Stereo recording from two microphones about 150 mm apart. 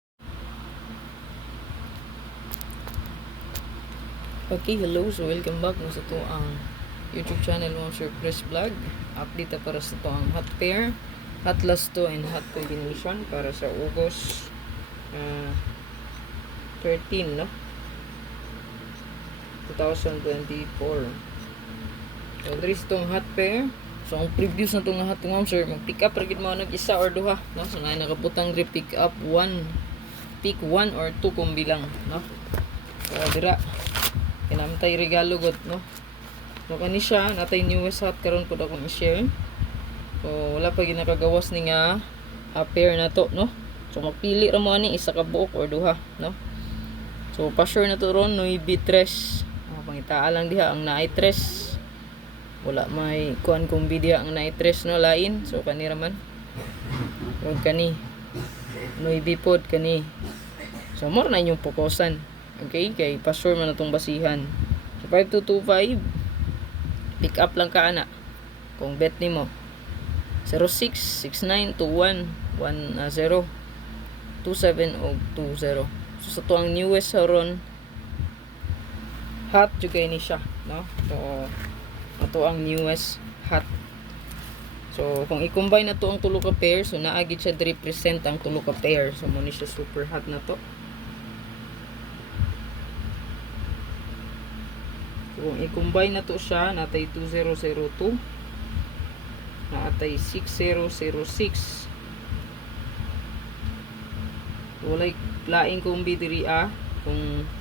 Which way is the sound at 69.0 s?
55° left (ahead or behind).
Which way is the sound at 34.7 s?
45° left (ahead or behind).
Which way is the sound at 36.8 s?
45° left (ahead or behind).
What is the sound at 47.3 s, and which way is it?
Speech, 60° left (ahead or behind).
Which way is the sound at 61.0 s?
55° left (ahead or behind).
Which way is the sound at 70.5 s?
55° left (ahead or behind).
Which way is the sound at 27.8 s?
65° left (ahead or behind).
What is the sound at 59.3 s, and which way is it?
Speech, 60° left (ahead or behind).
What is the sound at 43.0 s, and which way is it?
Speech, 45° left (ahead or behind).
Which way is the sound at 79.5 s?
45° left (ahead or behind).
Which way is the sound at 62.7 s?
55° left (ahead or behind).